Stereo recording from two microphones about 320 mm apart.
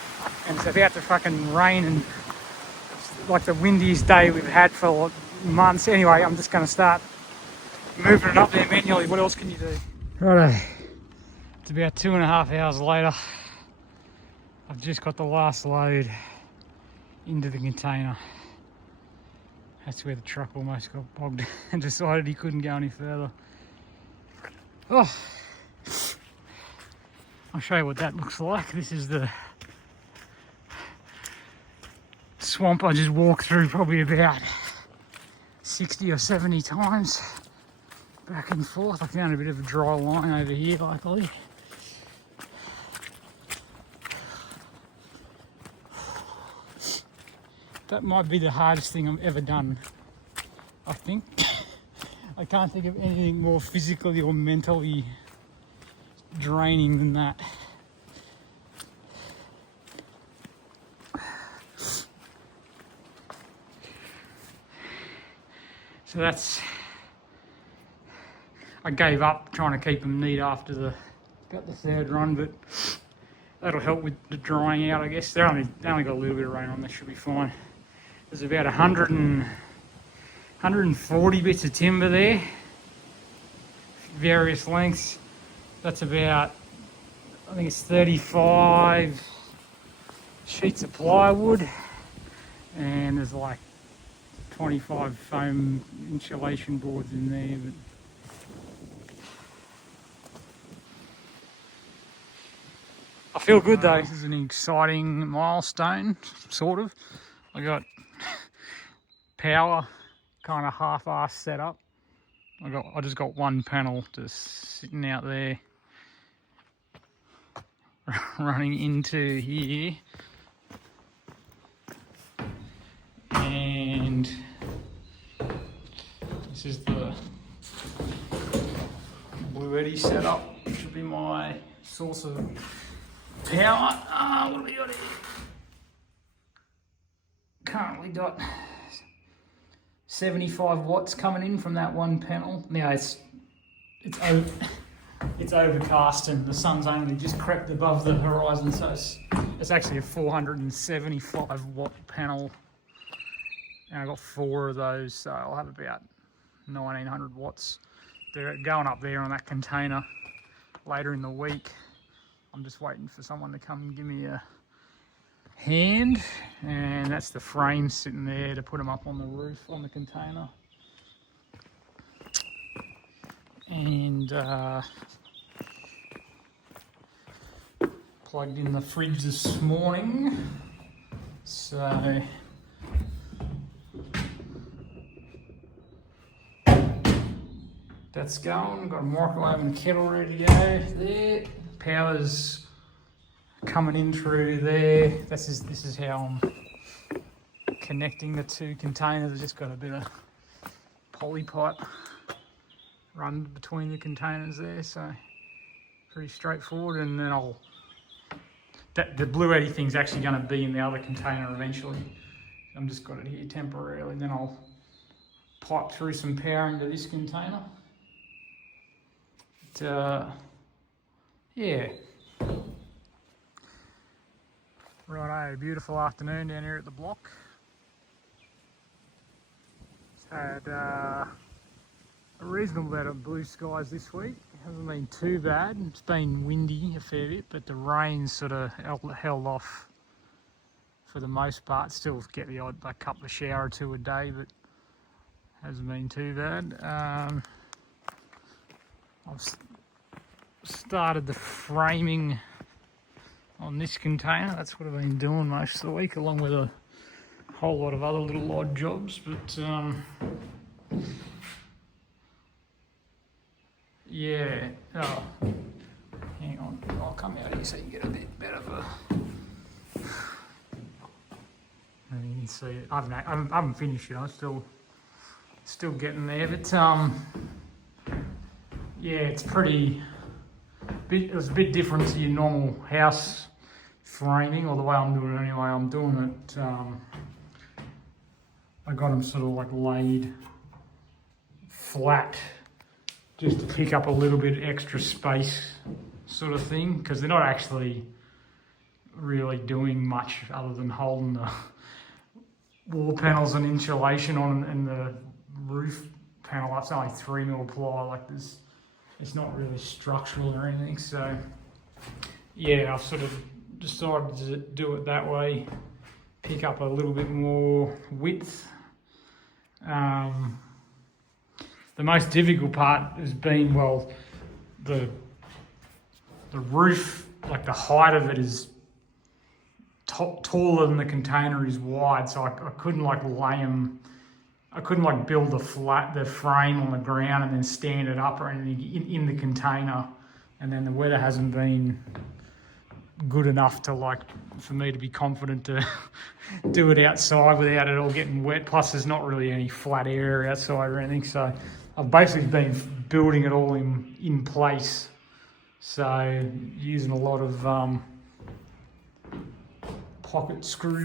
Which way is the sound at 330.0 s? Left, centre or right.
Centre.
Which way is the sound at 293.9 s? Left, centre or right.
Centre.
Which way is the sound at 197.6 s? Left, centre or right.
Centre.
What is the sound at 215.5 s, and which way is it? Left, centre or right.
Speech, centre.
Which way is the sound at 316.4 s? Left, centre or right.
Centre.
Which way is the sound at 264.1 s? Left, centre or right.
Centre.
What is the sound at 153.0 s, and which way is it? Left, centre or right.
Cricket, centre.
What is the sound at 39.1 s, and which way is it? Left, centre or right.
Speech, centre.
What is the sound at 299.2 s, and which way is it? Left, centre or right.
A man's voice, centre.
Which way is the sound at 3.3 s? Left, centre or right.
Centre.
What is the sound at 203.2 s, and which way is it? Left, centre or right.
Speech, centre.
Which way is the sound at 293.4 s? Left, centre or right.
Centre.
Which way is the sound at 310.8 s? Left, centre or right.
Centre.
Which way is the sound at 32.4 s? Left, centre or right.
Centre.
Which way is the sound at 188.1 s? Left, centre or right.
Centre.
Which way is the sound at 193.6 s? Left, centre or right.
Centre.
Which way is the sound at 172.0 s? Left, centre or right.
Centre.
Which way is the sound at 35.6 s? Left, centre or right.
Centre.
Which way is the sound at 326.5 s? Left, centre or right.
Centre.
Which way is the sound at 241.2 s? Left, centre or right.
Centre.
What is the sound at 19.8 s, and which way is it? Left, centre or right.
Speech, centre.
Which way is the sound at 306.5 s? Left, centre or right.
Centre.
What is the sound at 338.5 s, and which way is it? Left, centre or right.
Speech, centre.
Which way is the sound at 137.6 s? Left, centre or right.
Centre.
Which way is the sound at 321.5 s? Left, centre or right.
Centre.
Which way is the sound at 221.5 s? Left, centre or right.
Centre.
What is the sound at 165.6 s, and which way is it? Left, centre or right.
Speech, centre.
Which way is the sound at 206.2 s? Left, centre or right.
Centre.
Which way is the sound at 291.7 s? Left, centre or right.
Centre.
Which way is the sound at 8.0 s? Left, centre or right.
Centre.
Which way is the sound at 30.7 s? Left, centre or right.
Centre.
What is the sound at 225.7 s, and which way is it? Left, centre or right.
Speech, centre.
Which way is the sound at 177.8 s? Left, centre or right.
Centre.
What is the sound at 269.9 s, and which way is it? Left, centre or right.
Crow, centre.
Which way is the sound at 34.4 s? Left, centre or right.
Centre.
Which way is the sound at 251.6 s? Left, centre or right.
Centre.